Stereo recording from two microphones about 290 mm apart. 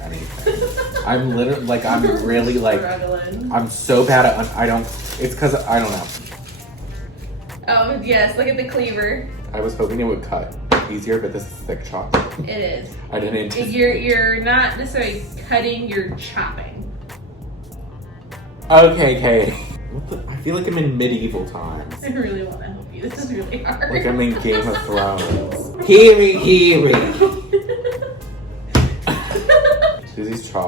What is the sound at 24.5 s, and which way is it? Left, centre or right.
Speech, centre.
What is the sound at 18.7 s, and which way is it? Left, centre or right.
Speech, centre.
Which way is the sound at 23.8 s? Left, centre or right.
Right.